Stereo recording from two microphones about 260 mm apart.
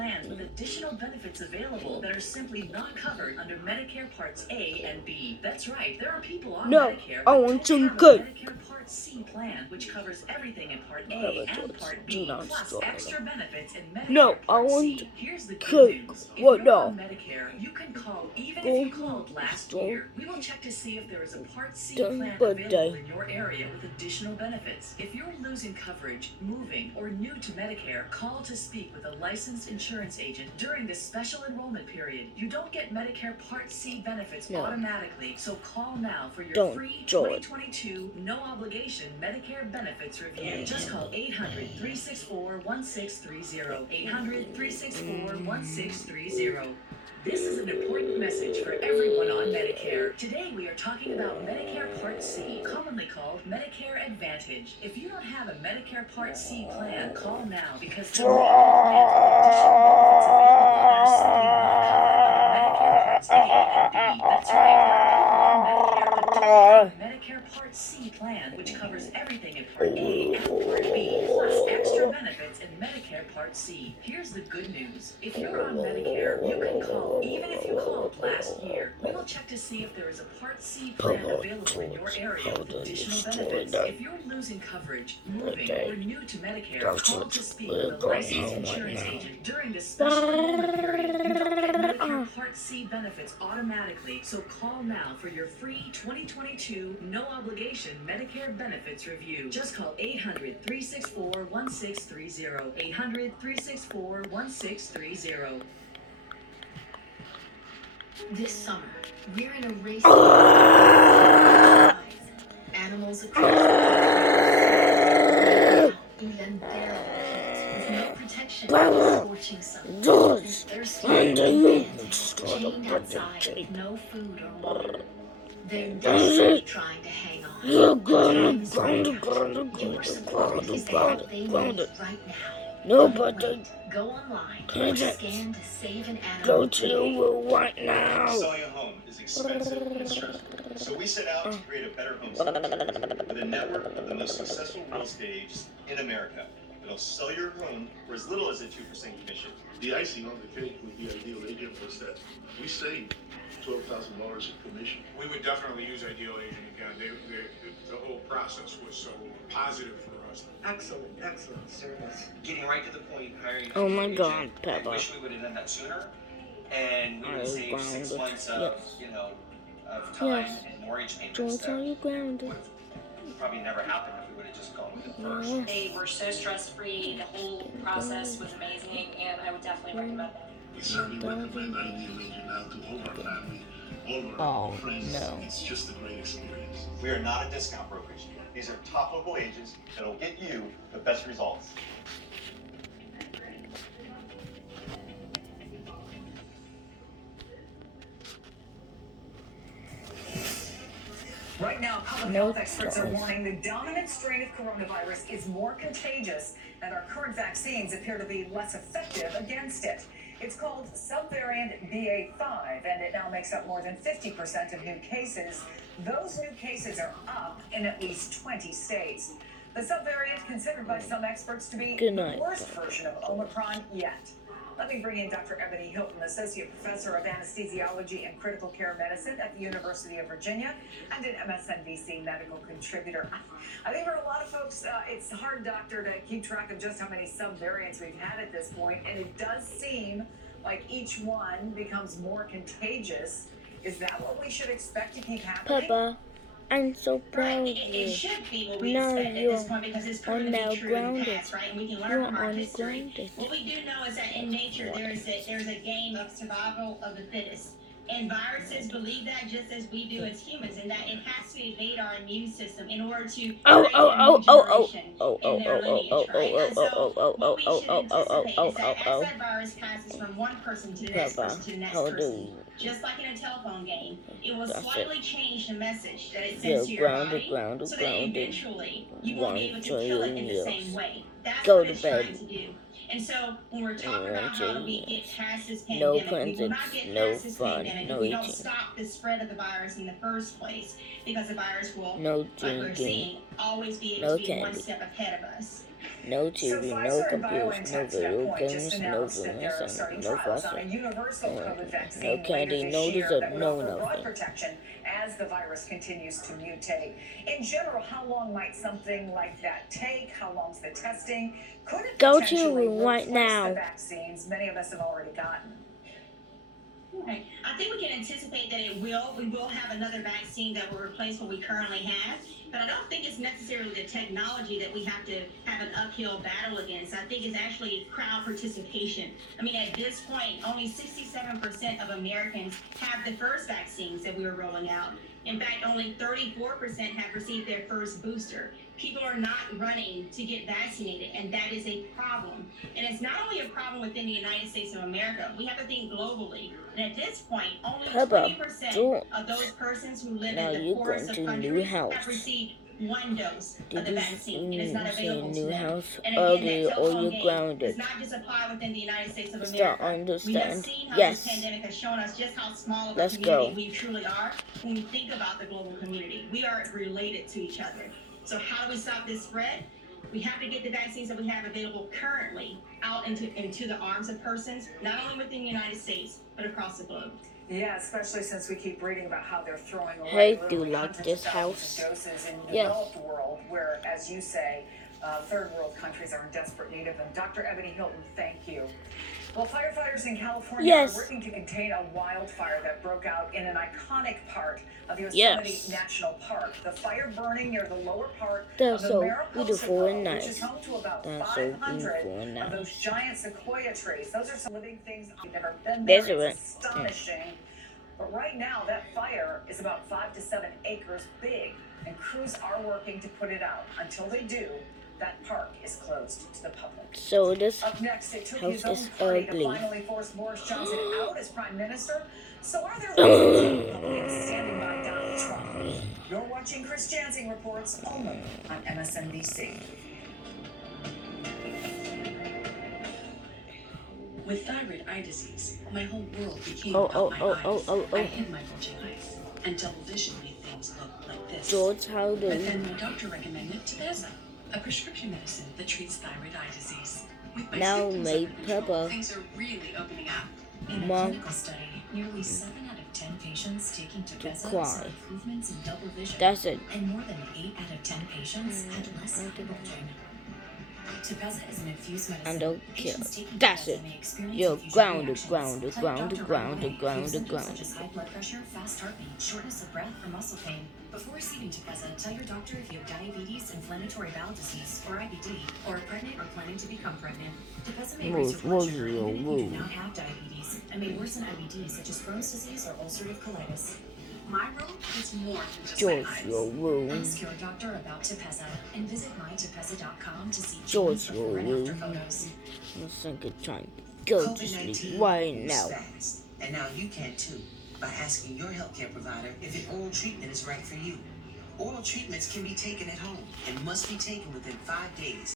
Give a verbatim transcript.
Plans with additional benefits available that are simply not covered under Medicare Parts A and B. That's right, there are people on no, Medicare I want some good. Medicare Part C plan, which covers everything in Part A and Part B, plus extra benefits in Medicare no, Part I want C. Here's the good news. If what, you're no. on Medicare, you can call even if you called last year. We will check to see if there is a Part C plan available in your area with additional benefits. If you're losing coverage, moving, or new to Medicare, call to speak with a licensed insurance agent during this special enrollment period. You don't get Medicare Part C benefits no. automatically, so call now for your don't free twenty twenty-two no obligation Medicare benefits review. Yeah. Just call eight hundred, three six four, one six three zero. eight hundred, three six four, one six three zero. This is an important message for everyone on Medicare. Today we are talking about Medicare Part C, commonly called Medicare Advantage. If you don't have a Medicare Part C plan, call now because the Medicare Parts A and B. That's right. Medicare Part C plan, which covers everything in Part A and Part B, plus extra benefits in Medicare Part C. Here's the good news. If you're on Medicare, you can call even if you called last year. We will check to see if there is a Part C plan available in your area with additional benefits. If you're losing coverage, moving, or new to Medicare, call to speak with a licensed insurance agent during this special enrollment period. You don't get Medicare Part C benefits automatically, so call now for your free twenty twenty-two no obligation Medicare benefits review. Just call eight hundred, three six four, one six three zero. eight hundred, three six four, one six three zero. This summer, we're in a race to animals across the even their heat with no protection from scorching sun. Thirsty chained outside with no food or water. They're desperately trying to hang on. Your support is the help they need right now. No, but the, go online or scan to save an animal. Go to right now. Selling a home is expensive and stressful, so we set out to create a better home solution with a network of the most successful real estate agents in America that'll sell your home for as little as a two percent commission. The icing on the cake with the Ideal Agent was that we saved twelve thousand dollars in commission. We would definitely use Ideal Agent again. They, they, the whole process was so positive for us. Excellent, excellent service. Getting right to the point, hiring. Oh my God, Peppa. I wish we would have done that sooner, and we would save six months of, yes. you know, of time yes. and mortgage payments that would have probably never happened if we would have just gone with it first. Yes. They were so stress-free. The whole process was amazing, and I would definitely recommend them. We certainly recommend Ideal Agent now to all our family, all our oh, friends. No. It's just a great experience. We are not a discount brokerage. These are top local agents that will get you the best results. Right now, public health experts are warning the dominant strain of coronavirus is more contagious, and our current vaccines appear to be less effective against it. It's called subvariant B A five, and it now makes up more than fifty percent of new cases. Those new cases are up in at least twenty states. The subvariant, considered by some experts to be the worst version of Omicron yet. Let me bring in Doctor Ebony Hilton, Associate Professor of Anesthesiology and Critical Care Medicine at the University of Virginia and an M S N B C medical contributor. I think for a lot of folks, uh, it's hard, Doctor, to keep track of just how many subvariants we've had at this point, and it does seem like each one becomes more contagious. Is that what we should expect to keep happening? Papa, I'm so proud right. of you. It, it should be what we no, expect at this point because it's proven to be true in the past, right? And we can learn from our history. What we do know is that in nature there is a, there's a game of survival of the fittest. And viruses believe that just as we do as humans. And that it has to invade our immune system in order to oh oh oh oh oh oh oh oh oh oh oh oh oh oh oh oh oh oh oh as that virus passes from one person to the next person to the next person, just like in a telephone game, it will slightly change the message that it sends to your body, so that eventually you won't be able to kill it in the same way. That's what it's trying to do. And so, when we're talking about how do we get past this pandemic, no we will not get no past this fun, pandemic no if we don't eating. stop the spread of the virus in the first place, because the virus will, no like we're seeing, always be able no to be candy. one step ahead of us. No T V, so no computers, no video games, no games, no flash, no candy, no dessert, no nothing. As the virus continues to mutate. In general, how long might something like that take? How long's the testing? Could it Go potentially to right now. the vaccines many of us have already gotten? Okay. I think we can anticipate that it will. We will have another vaccine that will replace what we currently have. But I don't think it's necessarily the technology that we have to have an uphill battle against. I think it's actually crowd participation. I mean, at this point, only sixty-seven percent of Americans have the first vaccines that we were rolling out. In fact, only thirty-four percent have received their first booster. People are not running to get vaccinated, and that is a problem. And it's not only a problem within the United States of America. We have to think globally. And at this point, only twenty percent of those persons who live now in the poorest of countries have received one dose Did of the vaccine. It is not available to them. House and again, that telephone game does not just apply within the United States of America. We have seen how yes. this pandemic has shown us just how small of a Let's community go. we truly are when we think about the global community. We are related to each other. So how do we stop this spread? We have to get the vaccines that we have available currently out into, into the arms of persons, not only within the United States, but across the globe. Yeah, especially since we keep reading about how they're throwing away hey, do you like this house? doses in the yes. developed world, where, as you say, uh, third world countries are in desperate need of them. Doctor Ebony Hilton, thank you. Well, firefighters in California yes. are working to contain a wildfire that broke out in an iconic part of Yosemite yes. National Park. The fire burning near the lower part That's of the so Mariposa Grove, nice. which is home to about That's five hundred so nice. of those giant sequoia trees. Those are some living things I've never been there. It's astonishing. Yeah. But right now, that fire is about five to seven acres big, and crews are working to put it out. Until they do, that park is closed to the public. So this Up next, it took his own party ugly. to finally force Boris Johnson out as prime minister. So are there lots of Republicans standing by Donald Trump? You're watching Chris Jansing Reports only on M S N B C. With thyroid eye disease, my whole world became oh, about oh, my oh, eyes. Oh, oh, oh. I hid my bulging eyes, and double vision made things look like this. George, how do But then my doctor recommended Tepezza, a prescription medicine that treats thyroid eye disease. With my now made Peppa. Things are really opening up. In a Mom. clinical study, nearly seven out of ten patients taking Tepezza saw improvements in double vision. That's it. And more than eight out of ten patients mm, had less bulging. Tepezza is an infused medicine. And don't kill. That's it. You're grounded, grounded, grounded, grounded, grounded, grounded. High blood pressure, fast heartbeat, shortness of breath, or muscle pain. Before receiving Tepezza, tell your doctor if you have diabetes, inflammatory bowel disease, or I B D, or are pregnant or planning to become pregnant. Tepezza may raise your blood sugar even if you do not have diabetes, and may worsen I B D such as Crohn's disease or ulcerative colitis. My room is more than just George, my eyes. Ask your doctor about Tepezza and visit my tepezza dot com to see George before and after photos. Let's think of time. Go to sleep right now. Fast, and now you can too by asking your healthcare provider if an oral treatment is right for you. Oral treatments can be taken at home and must be taken within five days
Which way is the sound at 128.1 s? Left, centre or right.
Left.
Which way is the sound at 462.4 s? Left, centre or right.
Centre.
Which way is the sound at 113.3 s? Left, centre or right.
Centre.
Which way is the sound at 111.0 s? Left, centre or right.
Left.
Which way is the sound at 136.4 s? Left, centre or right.
Left.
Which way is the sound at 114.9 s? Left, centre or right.
Centre.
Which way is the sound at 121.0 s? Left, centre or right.
Left.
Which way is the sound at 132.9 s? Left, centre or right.
Left.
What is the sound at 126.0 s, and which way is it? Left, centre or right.
Speech, left.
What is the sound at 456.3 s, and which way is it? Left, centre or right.
Speech, centre.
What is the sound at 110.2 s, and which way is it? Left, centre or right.
Grunt, left.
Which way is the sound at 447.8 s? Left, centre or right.
Centre.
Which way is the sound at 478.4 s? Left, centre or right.
Centre.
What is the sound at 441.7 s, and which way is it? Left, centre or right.
Speech, centre.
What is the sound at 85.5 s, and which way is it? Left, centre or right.
Speech, centre.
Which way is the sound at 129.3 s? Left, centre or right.
Left.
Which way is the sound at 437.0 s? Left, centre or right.
Centre.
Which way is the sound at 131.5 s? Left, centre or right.
Centre.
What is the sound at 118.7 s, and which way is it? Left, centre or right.
Speech, centre.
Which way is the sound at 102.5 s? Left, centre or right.
Centre.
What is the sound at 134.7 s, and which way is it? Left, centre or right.
Speech, left.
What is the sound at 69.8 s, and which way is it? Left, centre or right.
Speech, centre.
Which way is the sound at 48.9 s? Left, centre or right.
Centre.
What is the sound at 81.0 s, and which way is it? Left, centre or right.
Speech, centre.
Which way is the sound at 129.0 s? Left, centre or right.
Centre.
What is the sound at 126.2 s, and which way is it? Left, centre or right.
Speech, centre.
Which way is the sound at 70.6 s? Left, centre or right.
Centre.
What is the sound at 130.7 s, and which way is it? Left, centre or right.
Speech, left.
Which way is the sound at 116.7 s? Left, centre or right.
Centre.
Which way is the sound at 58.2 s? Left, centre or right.
Centre.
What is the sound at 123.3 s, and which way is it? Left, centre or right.
Speech, centre.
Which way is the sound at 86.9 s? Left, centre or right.
Centre.